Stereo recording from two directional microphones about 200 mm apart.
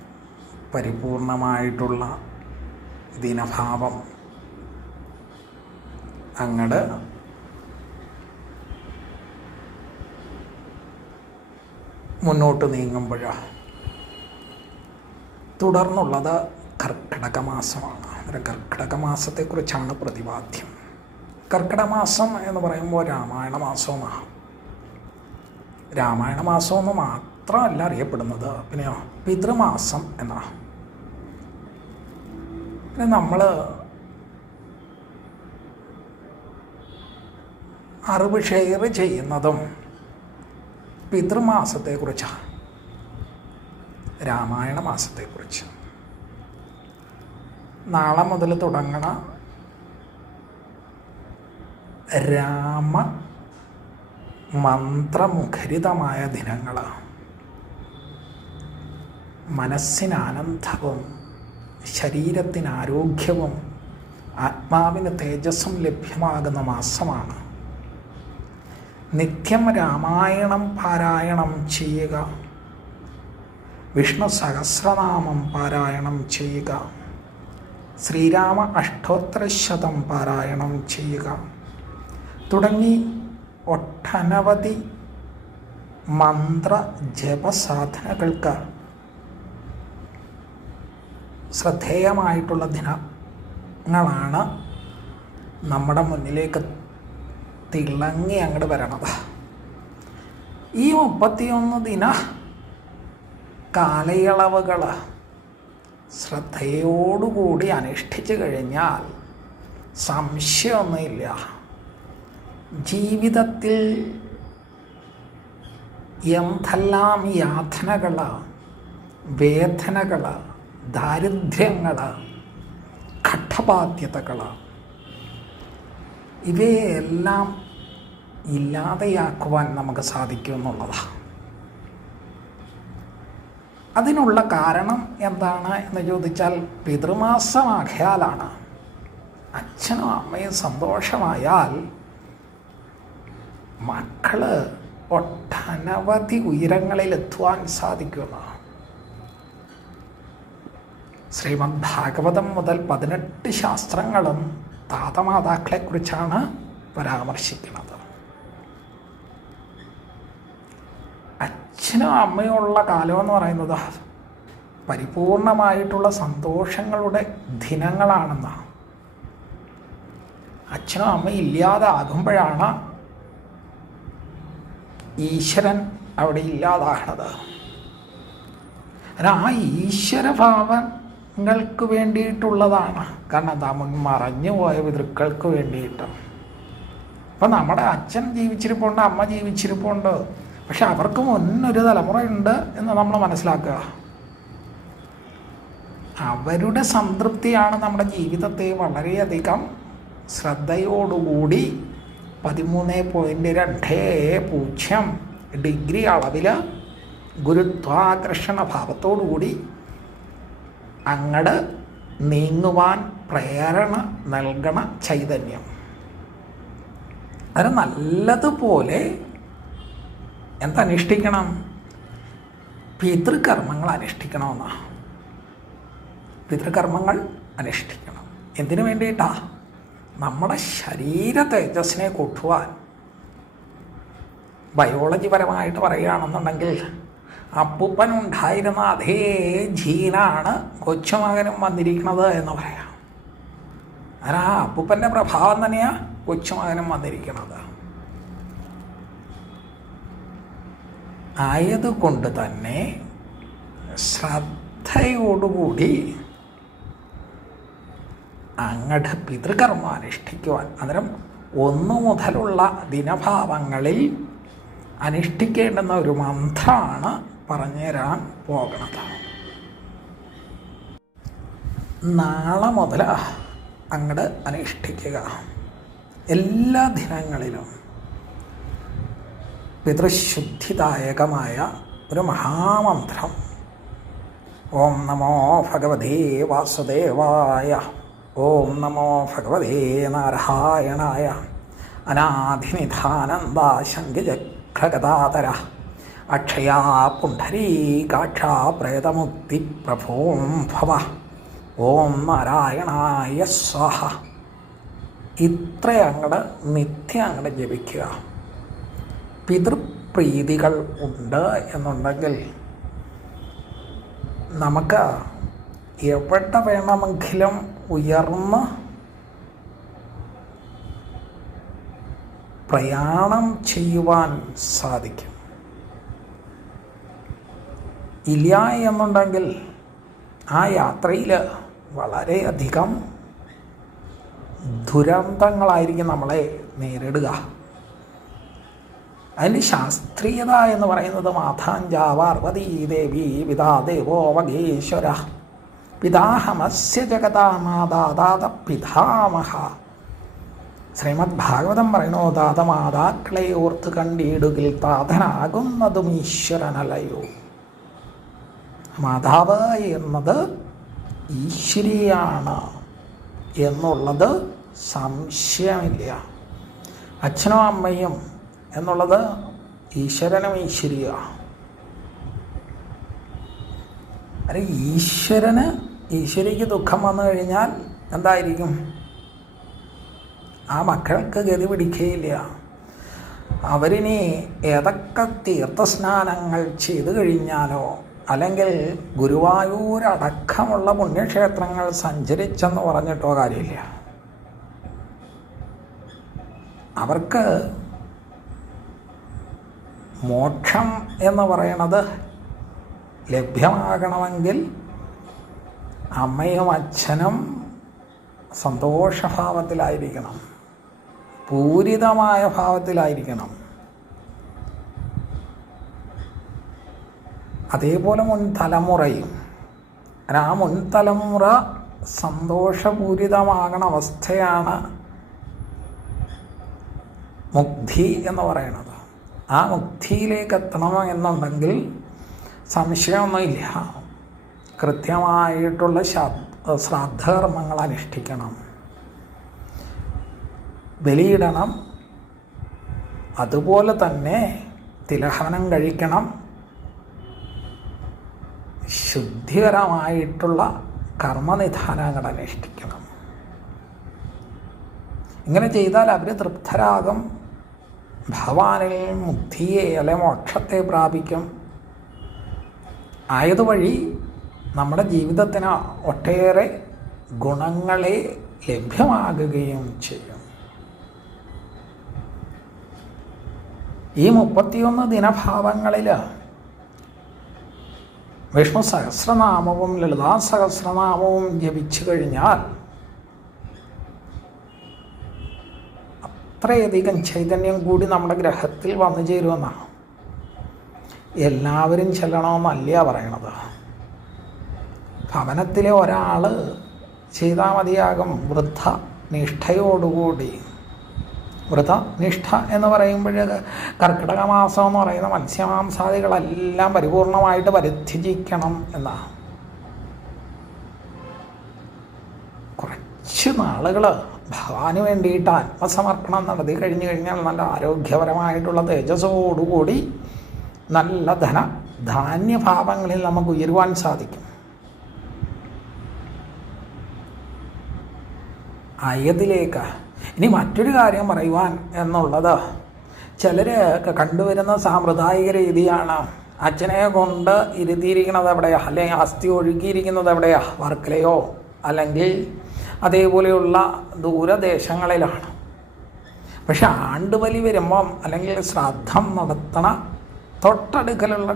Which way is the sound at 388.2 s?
10° left (ahead or behind).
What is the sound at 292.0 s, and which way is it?
Speech, 10° right (ahead or behind).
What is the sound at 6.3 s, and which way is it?
Speech, 5° right (ahead or behind).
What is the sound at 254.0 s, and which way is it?
A man's voice, centre (ahead or behind).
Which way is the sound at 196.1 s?
5° right (ahead or behind).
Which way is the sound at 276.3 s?
10° right (ahead or behind).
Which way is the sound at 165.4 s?
10° right (ahead or behind).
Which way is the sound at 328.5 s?
10° left (ahead or behind).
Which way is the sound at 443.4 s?
10° left (ahead or behind).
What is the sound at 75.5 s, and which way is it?
A woman's voice, centre (ahead or behind).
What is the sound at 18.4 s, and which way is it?
Speech, 20° right (ahead or behind).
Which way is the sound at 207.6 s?
5° right (ahead or behind).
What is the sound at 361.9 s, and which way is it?
A man's voice, 10° right (ahead or behind).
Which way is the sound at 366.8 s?
10° left (ahead or behind).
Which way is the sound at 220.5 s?
5° right (ahead or behind).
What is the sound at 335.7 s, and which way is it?
A man's voice, 10° left (ahead or behind).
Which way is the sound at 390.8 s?
10° right (ahead or behind).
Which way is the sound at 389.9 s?
5° left (ahead or behind).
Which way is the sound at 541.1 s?
Centre (ahead or behind).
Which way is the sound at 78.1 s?
10° right (ahead or behind).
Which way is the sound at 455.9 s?
Centre (ahead or behind).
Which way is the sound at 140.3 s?
Centre (ahead or behind).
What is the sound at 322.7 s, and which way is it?
Speech, 10° right (ahead or behind).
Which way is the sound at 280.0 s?
5° left (ahead or behind).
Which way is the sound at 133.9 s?
Centre (ahead or behind).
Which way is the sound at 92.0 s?
10° right (ahead or behind).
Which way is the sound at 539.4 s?
5° right (ahead or behind).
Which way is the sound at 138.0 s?
15° right (ahead or behind).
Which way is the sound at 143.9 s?
15° right (ahead or behind).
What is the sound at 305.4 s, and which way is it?
A woman's voice, 10° left (ahead or behind).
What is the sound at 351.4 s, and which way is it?
A man's voice, 10° left (ahead or behind).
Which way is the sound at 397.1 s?
10° left (ahead or behind).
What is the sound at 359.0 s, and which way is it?
A man's voice, 10° left (ahead or behind).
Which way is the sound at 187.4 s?
5° right (ahead or behind).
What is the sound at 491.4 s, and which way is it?
Speech, 5° left (ahead or behind).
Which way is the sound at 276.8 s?
5° left (ahead or behind).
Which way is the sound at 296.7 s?
10° right (ahead or behind).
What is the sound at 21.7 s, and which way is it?
Speech, centre (ahead or behind).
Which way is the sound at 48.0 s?
10° right (ahead or behind).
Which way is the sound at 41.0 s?
Centre (ahead or behind).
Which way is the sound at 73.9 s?
5° right (ahead or behind).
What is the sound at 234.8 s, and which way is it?
A man's voice, 5° right (ahead or behind).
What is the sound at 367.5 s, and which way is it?
A man's voice, 5° left (ahead or behind).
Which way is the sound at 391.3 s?
10° left (ahead or behind).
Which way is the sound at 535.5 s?
5° right (ahead or behind).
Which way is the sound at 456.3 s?
10° left (ahead or behind).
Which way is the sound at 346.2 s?
10° left (ahead or behind).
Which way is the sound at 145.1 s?
15° right (ahead or behind).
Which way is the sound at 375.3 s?
10° left (ahead or behind).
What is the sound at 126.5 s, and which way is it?
A woman's voice, 15° right (ahead or behind).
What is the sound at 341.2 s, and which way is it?
A man's voice, 5° right (ahead or behind).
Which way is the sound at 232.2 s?
15° right (ahead or behind).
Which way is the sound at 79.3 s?
Centre (ahead or behind).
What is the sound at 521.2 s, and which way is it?
A man's voice, 10° left (ahead or behind).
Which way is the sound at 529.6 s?
10° left (ahead or behind).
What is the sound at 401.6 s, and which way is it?
Speech, 10° left (ahead or behind).